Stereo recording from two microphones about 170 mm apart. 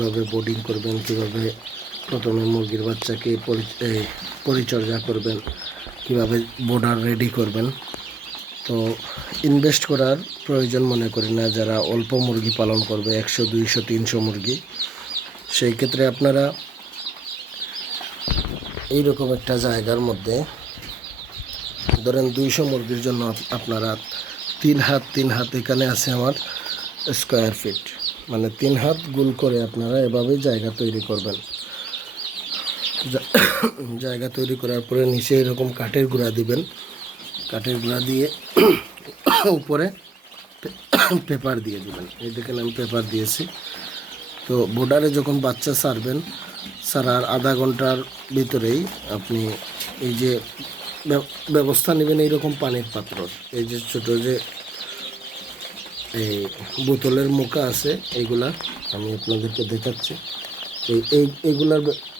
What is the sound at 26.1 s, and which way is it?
Speech, 20° right (ahead or behind).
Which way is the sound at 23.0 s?
20° right (ahead or behind).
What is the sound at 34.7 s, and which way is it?
Speech, 5° right (ahead or behind).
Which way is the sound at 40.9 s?
Centre (ahead or behind).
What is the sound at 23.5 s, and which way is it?
Speech, 10° right (ahead or behind).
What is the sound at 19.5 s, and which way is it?
Speech, 45° right (ahead or behind).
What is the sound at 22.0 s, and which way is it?
Speech, 10° right (ahead or behind).